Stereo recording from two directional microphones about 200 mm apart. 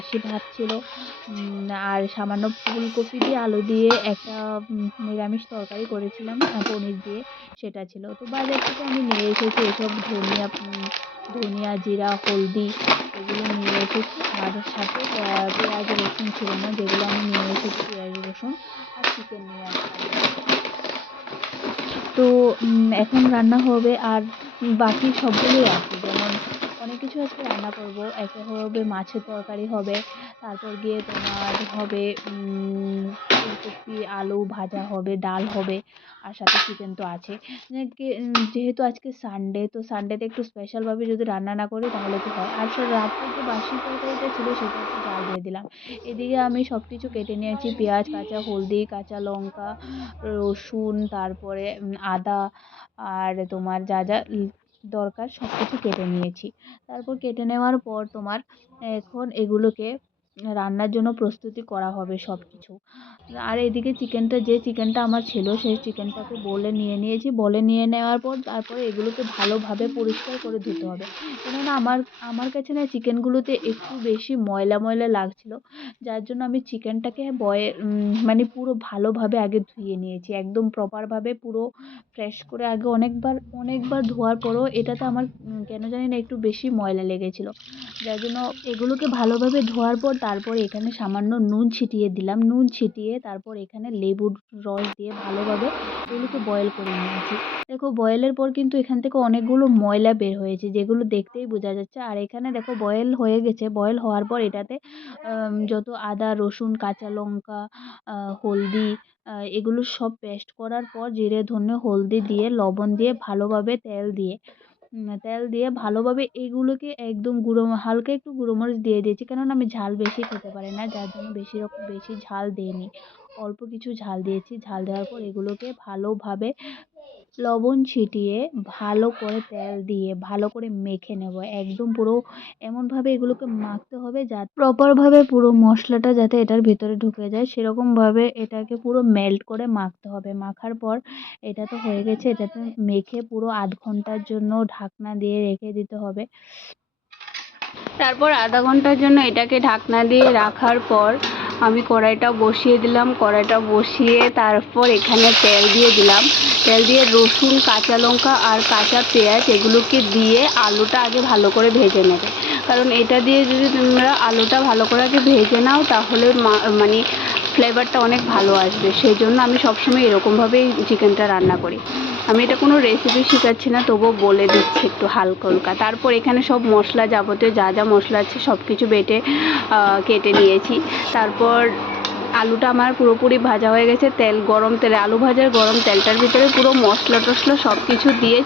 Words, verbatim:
বেশি ভাত ছিল আর সামান্য ফুলকপি দিয়ে আলু দিয়ে একটা নিরামিষ তরকারি করেছিলাম পনির দিয়ে, সেটা ছিল। তো বাজার থেকে আমি নিয়ে এসেছি এসব ধনিয়া ধনিয়া জিরা হলদি এগুলো নিয়ে এসেছি, আর সাথে পেঁয়াজ রসুন ছিল না, যেগুলো আমি নিয়ে এসেছি পেঁয়াজ রসুন আর চিকেন নিয়ে আসলাম। তো এখন রান্না হবে আর বাকি সবগুলোই আছে, যেমন অনেক কিছু আজকে রান্না করব। একটা হবে মাছের তরকারি হবে, তারপর গিয়ে তোমার হবে ফুলকপি আলু ভাজা হবে, ডাল হবে আর সাথে চিকেন তো আছে। যেহেতু আজকে সানডে, তো সানডেতে একটু স্পেশালভাবে যদি রান্না না করি তাহলে তো হয়। আর রাত্রে যে বাসি তরকারিটা ছিল সেটা একটু জাল দিয়ে দিলাম। এদিকে আমি সব কিছু কেটে নিয়েছি, পেঁয়াজ কাঁচা হলদি কাঁচা লঙ্কা রসুন তারপরে আদা আর তোমার যা যা দরকার সব কিছু কেটে নিয়েছি। তারপর কেটে নেওয়ার পর তোমার এখন এগুলোকে রান্নার জন্য প্রস্তুতি করা হবে সব কিছু। আর এদিকে চিকেনটা যে চিকেনটা আমার ছিল সেই চিকেনটাকে বলে নিয়ে নিয়েছি, বলে নিয়ে নেওয়ার পর তারপরে এগুলোকে ভালোভাবে পরিষ্কার করে ধুতে হবে। কেননা আমার আমার কাছে না চিকেনগুলোতে একটু বেশি ময়লা ময়লা লাগছিল, যার জন্য আমি চিকেনটাকে বয়ে মানে পুরো ভালোভাবে আগে ধুয়ে নিয়েছি, একদম প্রপারভাবে পুরো ফ্রেশ করে আগে অনেকবার অনেকবার ধোয়ার পরও এটাতে আমার কেন জানি না একটু বেশি ময়লা লেগেছিলো, যার জন্য এগুলোকে ভালোভাবে ধোয়ার পর তারপর এখানে সামান্য নুন ছিটিয়ে দিলাম। নুন ছিটিয়ে তারপর এখানে লেবুর রস দিয়ে ভালোভাবে এগুলোকে বয়েল করে নিয়েছি। দেখো বয়েলের পর কিন্তু এখান থেকে অনেকগুলো ময়লা বের হয়েছে, যেগুলো দেখতেই বোঝা যাচ্ছে। আর এখানে দেখো বয়েল হয়ে গেছে, বয়েল হওয়ার পর এটাতে যত আদা রসুন কাঁচা লঙ্কা হলদি এগুলো সব পেস্ট করার পর জিরে ধনে হলদি দিয়ে লবণ দিয়ে ভালোভাবে তেল দিয়ে তেল দিয়ে ভালোভাবে এইগুলোকে একদম গুঁড়ো হালকা একটু গুঁড়ো মরিচ দিয়ে দিয়েছি, কেননা আমি ঝাল বেশি খেতে পারি না, যার জন্য বেশি রকম বেশি ঝাল দিইনি, অল্প কিছু ঝাল দিয়েছি। ঝাল দেওয়ার পর এগুলোকে ভালোভাবে লবণ ছিটিয়ে ভালো করে তেল দিয়ে ভালো করে মেখে নেব, একদম পুরো এমনভাবে এগুলোকে মাখতে হবে যাতে প্রপারভাবে পুরো মশলাটা যাতে এটার ভিতরে ঢুকে যায়, সেরকমভাবে এটাকে পুরো মেল্ট করে মাখতে হবে। মাখার পর এটা তো হয়ে গেছে, এটাতে মেখে পুরো আধ ঘন্টার জন্য ঢাকনা দিয়ে রেখে দিতে হবে। তারপর আধা ঘন্টার জন্য এটাকে ঢাকনা দিয়ে রাখার পর আমি কড়াইটা বসিয়ে দিলাম। কড়াইটা বসিয়ে তারপর এখানে তেল দিয়ে দিলাম। তেল দিয়ে রসুন কাঁচা লঙ্কা আর কাঁচা পেঁয়াজ এগুলোকে দিয়ে আলুটা আগে ভালো করে ভেজে নেবে, কারণ এটা দিয়ে যদি তোমরা আলুটা ভালো করে আগে ভেজে নাও তাহলে মানে ফ্লেভারটা অনেক ভালো আসবে। সেই জন্য আমি সবসময় এরকমভাবেই চিকেনটা রান্না করি। আমি এটা কোনো রেসিপি শেখাচ্ছি না, তবুও বলে দিচ্ছি একটু হালকা হালকা। তারপর এখানে সব মশলা যাবতীয় যা যা মশলা আছে সব কিছু বেটে কেটে নিয়েছি। তারপর আলুটা আমার পুরোপুরি ভাজা হয়ে গেছে, তেল গরম তেলে আলু ভাজার গরম তেলটার ভিতরে পুরো মশলা টশলা সব কিছু দিয়ে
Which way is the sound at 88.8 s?
15° left (ahead or behind).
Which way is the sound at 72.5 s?
10° left (ahead or behind).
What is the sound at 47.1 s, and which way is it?
A woman's voice, centre (ahead or behind).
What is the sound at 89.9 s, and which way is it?
A woman's voice, 10° left (ahead or behind).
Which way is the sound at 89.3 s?
5° right (ahead or behind).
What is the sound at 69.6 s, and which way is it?
A woman's voice, 10° left (ahead or behind).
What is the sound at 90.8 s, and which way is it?
A woman's voice, 10° left (ahead or behind).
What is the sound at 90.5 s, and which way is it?
A woman's voice, 5° right (ahead or behind).